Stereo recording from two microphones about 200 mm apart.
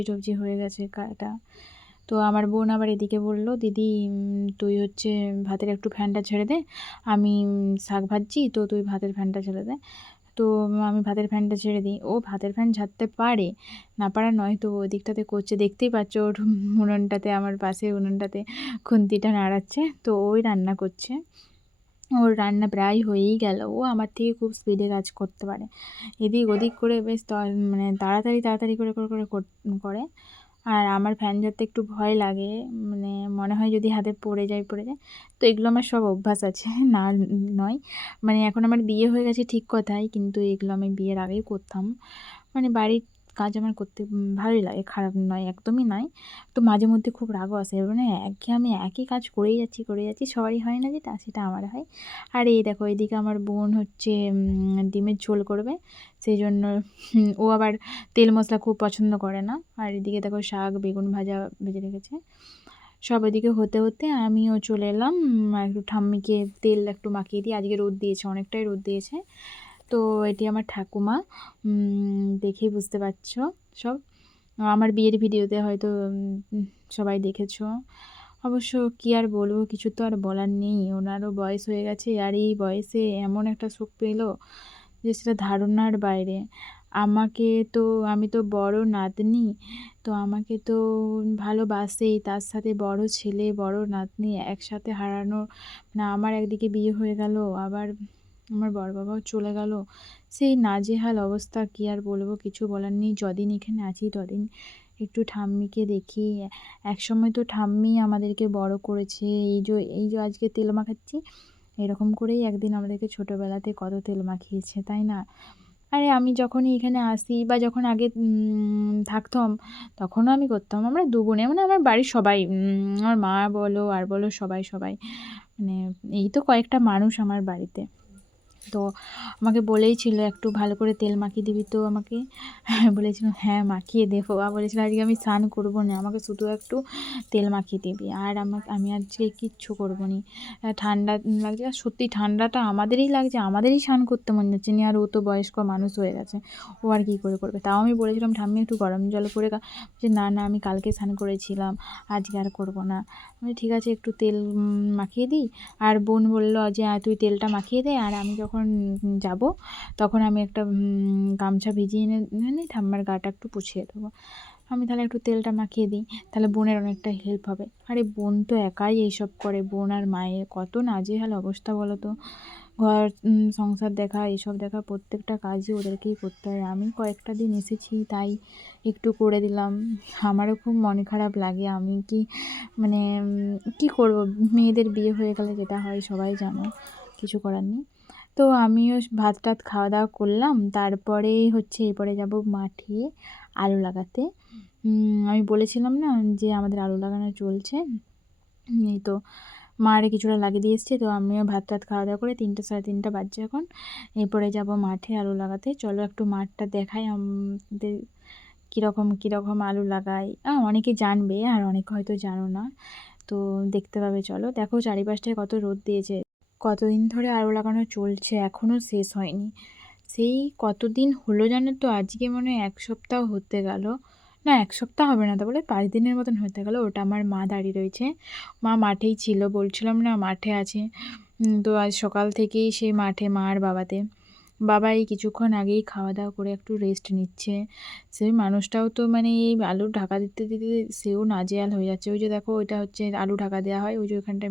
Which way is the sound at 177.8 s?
15° left (ahead or behind).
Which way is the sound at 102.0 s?
5° right (ahead or behind).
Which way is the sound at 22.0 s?
10° left (ahead or behind).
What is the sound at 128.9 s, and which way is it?
Speech, 5° left (ahead or behind).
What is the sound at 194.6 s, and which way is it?
Speech, 5° left (ahead or behind).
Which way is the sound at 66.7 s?
10° left (ahead or behind).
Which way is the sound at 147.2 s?
5° left (ahead or behind).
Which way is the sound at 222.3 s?
Centre (ahead or behind).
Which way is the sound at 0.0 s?
5° left (ahead or behind).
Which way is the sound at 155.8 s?
5° left (ahead or behind).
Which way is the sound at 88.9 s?
5° left (ahead or behind).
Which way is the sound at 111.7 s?
10° left (ahead or behind).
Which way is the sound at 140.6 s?
5° left (ahead or behind).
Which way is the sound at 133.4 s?
10° left (ahead or behind).